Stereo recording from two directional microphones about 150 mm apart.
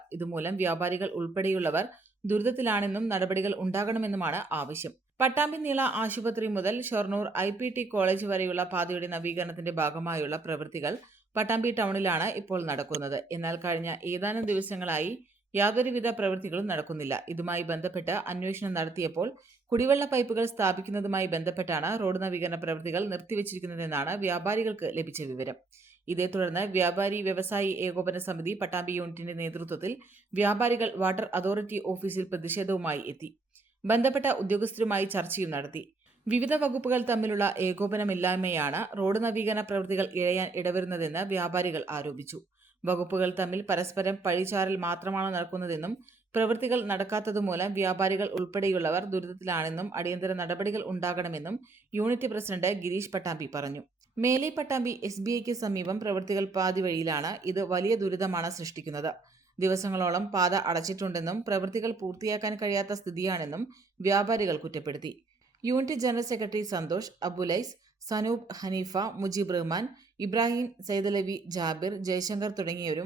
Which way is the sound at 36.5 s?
10° right (ahead or behind).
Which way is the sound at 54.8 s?
20° right (ahead or behind).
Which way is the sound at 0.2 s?
15° right (ahead or behind).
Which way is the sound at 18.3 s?
15° right (ahead or behind).